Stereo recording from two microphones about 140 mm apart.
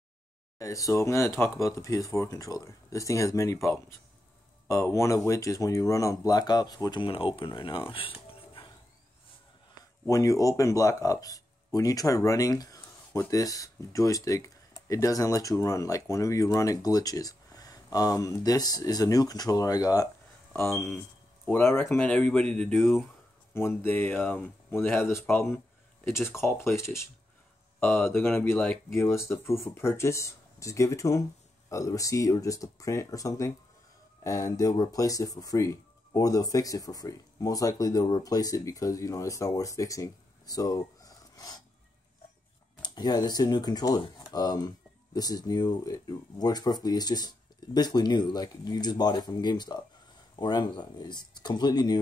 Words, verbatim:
So I'm going to talk about the P S four controller. This thing has many problems. Uh, one of which is when you run on Black Ops, which I'm going to open right now. When you open Black Ops, when you try running with this joystick, it doesn't let you run. Like whenever you run, it glitches. Um, this is a new controller I got. Um, what I recommend everybody to do when they um, when they have this problem is just call PlayStation. Uh, they're gonna be like, give us the proof of purchase. Just give it to them, uh, the receipt or just a print or something, and they'll replace it for free, or they'll fix it for free. Most likely they'll replace it because you know it's not worth fixing. So yeah, this is a new controller. Um, this is new. It works perfectly. It's just basically new. Like you just bought it from GameStop or Amazon. It's completely new.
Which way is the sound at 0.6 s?
25° left (ahead or behind).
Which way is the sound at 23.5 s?
20° left (ahead or behind).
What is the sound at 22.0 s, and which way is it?
Speech, 5° left (ahead or behind).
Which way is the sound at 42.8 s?
30° left (ahead or behind).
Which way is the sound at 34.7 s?
30° left (ahead or behind).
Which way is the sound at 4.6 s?
20° left (ahead or behind).